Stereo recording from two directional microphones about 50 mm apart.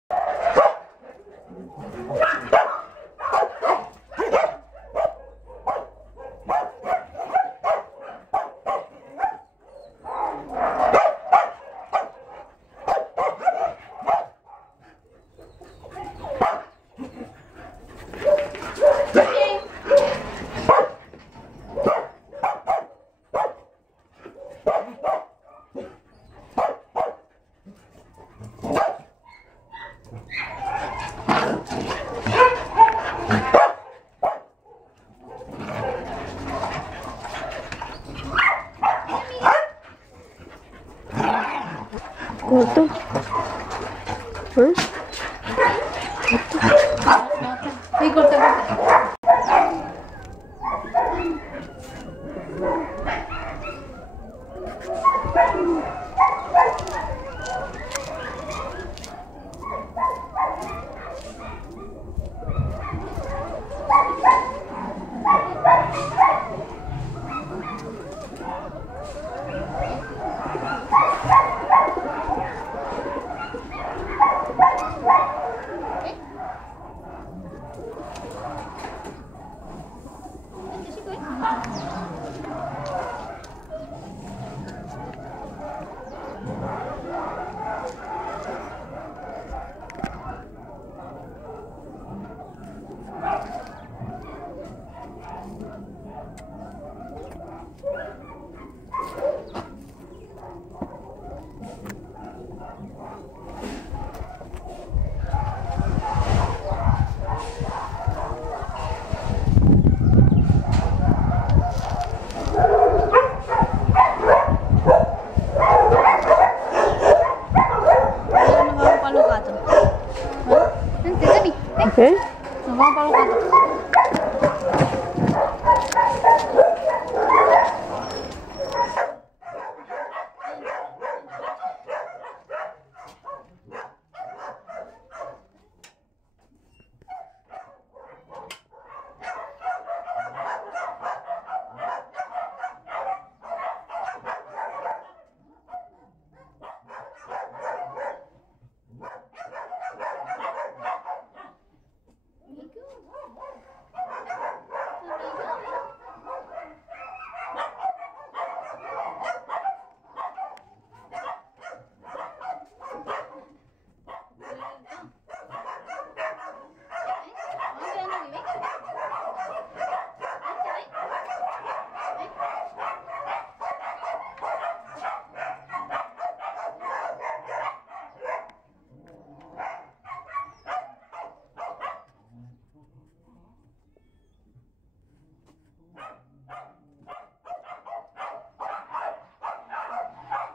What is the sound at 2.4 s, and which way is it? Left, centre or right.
Dog, left.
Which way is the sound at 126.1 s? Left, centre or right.
Left.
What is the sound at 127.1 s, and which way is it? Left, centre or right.
Dog, left.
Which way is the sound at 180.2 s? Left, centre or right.
Centre.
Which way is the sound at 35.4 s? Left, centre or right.
Centre.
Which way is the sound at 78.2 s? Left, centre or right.
Left.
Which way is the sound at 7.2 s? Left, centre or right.
Right.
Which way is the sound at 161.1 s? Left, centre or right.
Centre.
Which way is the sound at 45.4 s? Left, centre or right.
Centre.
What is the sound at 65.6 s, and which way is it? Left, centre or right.
Dog, left.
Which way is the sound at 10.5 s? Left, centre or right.
Centre.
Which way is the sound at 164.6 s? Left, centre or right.
Centre.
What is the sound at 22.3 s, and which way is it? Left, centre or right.
Dog, right.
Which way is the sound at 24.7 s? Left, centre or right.
Centre.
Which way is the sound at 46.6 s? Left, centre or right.
Centre.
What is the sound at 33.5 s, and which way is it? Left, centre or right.
Dog, left.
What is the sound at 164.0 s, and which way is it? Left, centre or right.
Dog, centre.